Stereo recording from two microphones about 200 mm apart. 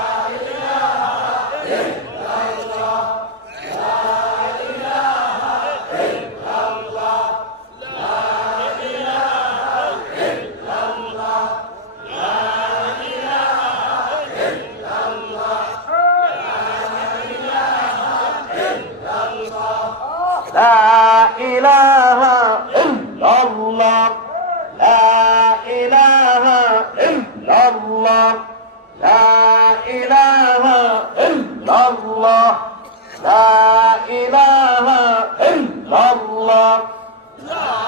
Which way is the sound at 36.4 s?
35° right (ahead or behind).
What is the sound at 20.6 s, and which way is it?
Chant, 10° left (ahead or behind).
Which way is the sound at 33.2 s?
20° right (ahead or behind).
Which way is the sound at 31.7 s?
25° right (ahead or behind).